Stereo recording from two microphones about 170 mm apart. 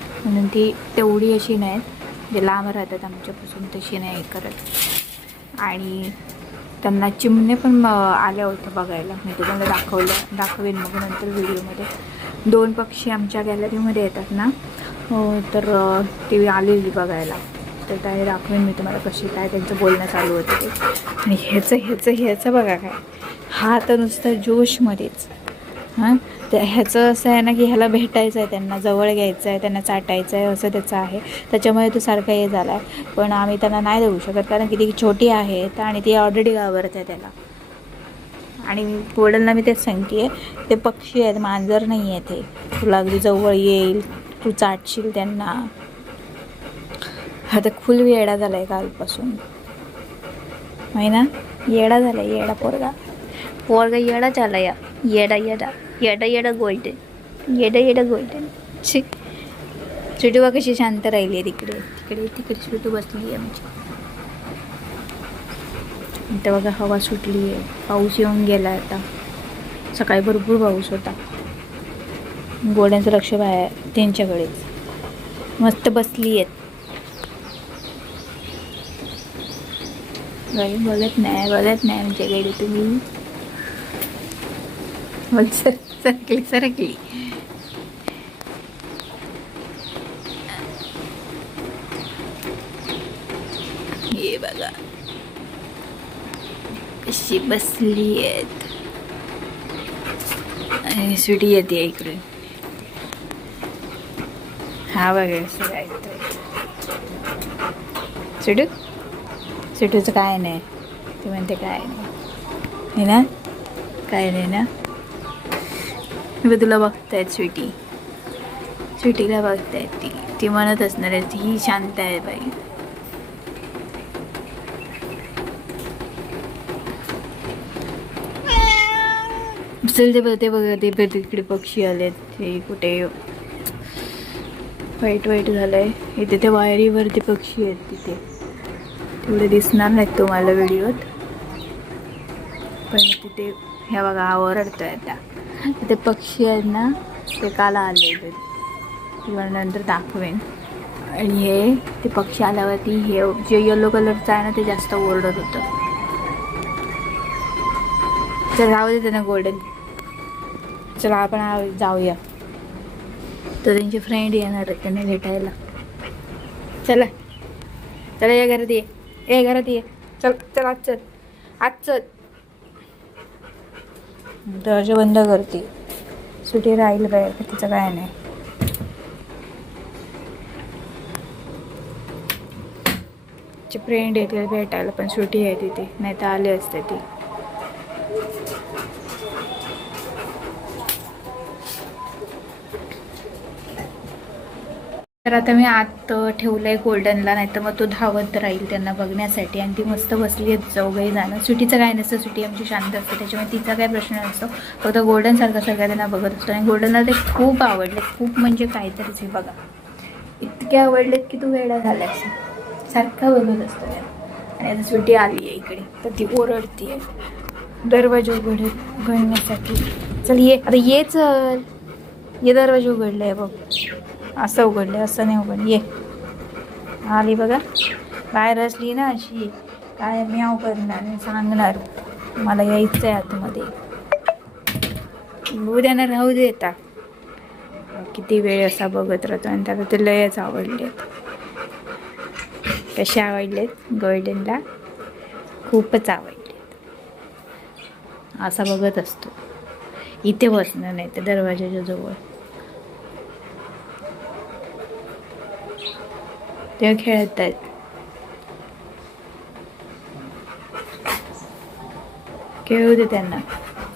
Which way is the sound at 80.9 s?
5° left (ahead or behind).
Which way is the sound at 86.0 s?
5° right (ahead or behind).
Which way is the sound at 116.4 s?
5° right (ahead or behind).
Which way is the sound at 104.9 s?
Centre (ahead or behind).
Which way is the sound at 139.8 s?
5° left (ahead or behind).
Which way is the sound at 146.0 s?
20° left (ahead or behind).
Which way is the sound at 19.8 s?
30° left (ahead or behind).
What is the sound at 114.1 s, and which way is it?
Speech, centre (ahead or behind).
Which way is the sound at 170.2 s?
10° right (ahead or behind).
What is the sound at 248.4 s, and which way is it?
Speech, 5° left (ahead or behind).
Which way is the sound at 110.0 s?
20° right (ahead or behind).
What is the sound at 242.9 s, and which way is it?
Speech, centre (ahead or behind).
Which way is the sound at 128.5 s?
35° left (ahead or behind).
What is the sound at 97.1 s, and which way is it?
Speech, 10° left (ahead or behind).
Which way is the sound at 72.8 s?
Centre (ahead or behind).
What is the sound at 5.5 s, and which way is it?
A woman's voice, 20° left (ahead or behind).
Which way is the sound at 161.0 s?
10° left (ahead or behind).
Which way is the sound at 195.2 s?
5° right (ahead or behind).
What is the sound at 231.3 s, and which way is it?
A woman's voice, 20° right (ahead or behind).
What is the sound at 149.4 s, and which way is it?
Speech, 15° left (ahead or behind).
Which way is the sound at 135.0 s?
10° left (ahead or behind).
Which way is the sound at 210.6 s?
15° right (ahead or behind).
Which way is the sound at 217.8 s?
5° right (ahead or behind).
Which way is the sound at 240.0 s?
Centre (ahead or behind).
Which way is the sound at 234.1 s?
Centre (ahead or behind).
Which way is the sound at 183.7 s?
Centre (ahead or behind).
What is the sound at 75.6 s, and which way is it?
Speech, centre (ahead or behind).